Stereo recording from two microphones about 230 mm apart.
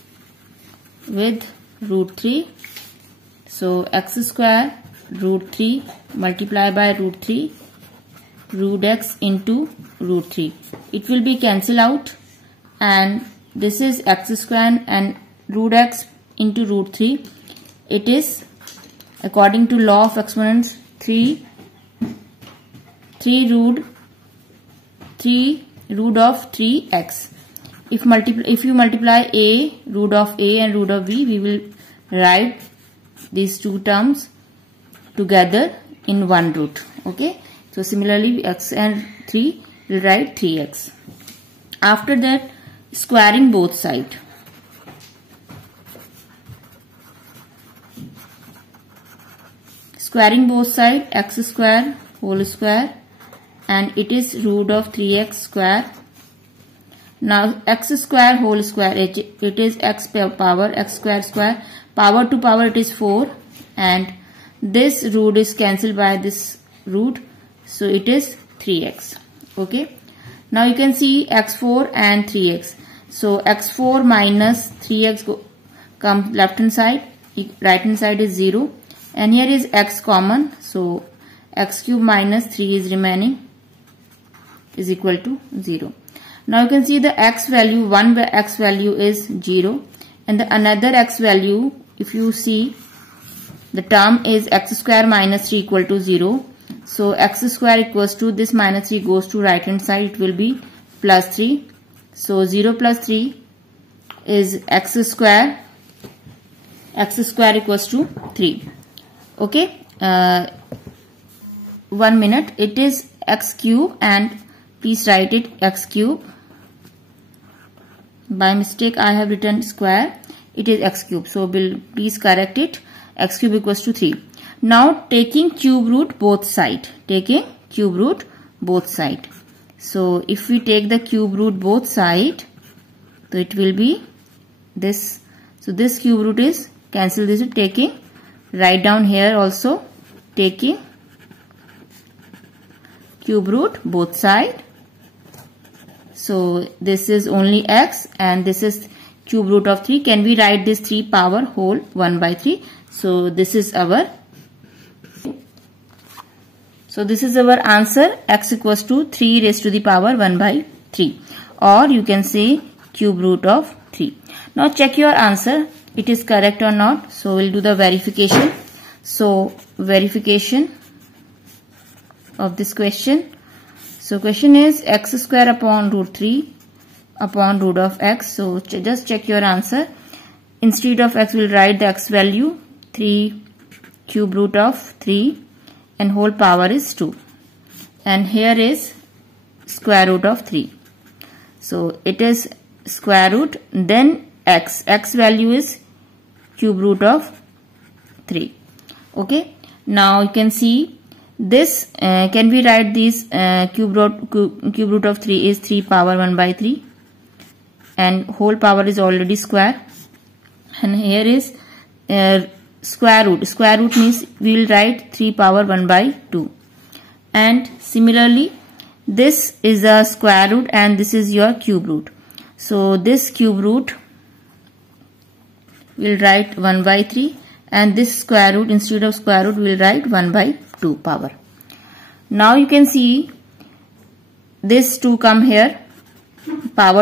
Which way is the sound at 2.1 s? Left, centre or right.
Right.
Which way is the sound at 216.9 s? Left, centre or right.
Centre.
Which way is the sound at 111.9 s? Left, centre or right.
Centre.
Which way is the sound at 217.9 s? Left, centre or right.
Centre.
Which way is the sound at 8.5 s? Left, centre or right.
Right.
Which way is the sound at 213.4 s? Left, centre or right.
Centre.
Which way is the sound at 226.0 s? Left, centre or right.
Centre.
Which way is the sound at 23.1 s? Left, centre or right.
Centre.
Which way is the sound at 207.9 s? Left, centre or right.
Centre.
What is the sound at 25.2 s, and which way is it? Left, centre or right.
A woman's voice, centre.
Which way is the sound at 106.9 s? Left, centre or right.
Centre.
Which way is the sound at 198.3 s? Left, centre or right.
Centre.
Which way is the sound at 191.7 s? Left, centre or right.
Centre.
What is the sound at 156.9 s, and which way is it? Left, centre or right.
A woman's voice, centre.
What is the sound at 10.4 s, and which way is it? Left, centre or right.
A woman's voice, right.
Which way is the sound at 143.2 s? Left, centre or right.
Centre.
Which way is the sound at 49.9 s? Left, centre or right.
Centre.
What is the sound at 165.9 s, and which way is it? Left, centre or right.
Speech, centre.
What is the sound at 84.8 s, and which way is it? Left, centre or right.
A woman's voice, centre.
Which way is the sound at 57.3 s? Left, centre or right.
Centre.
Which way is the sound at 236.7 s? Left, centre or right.
Centre.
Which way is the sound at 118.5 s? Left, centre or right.
Centre.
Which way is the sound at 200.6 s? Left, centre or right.
Centre.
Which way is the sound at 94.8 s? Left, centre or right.
Centre.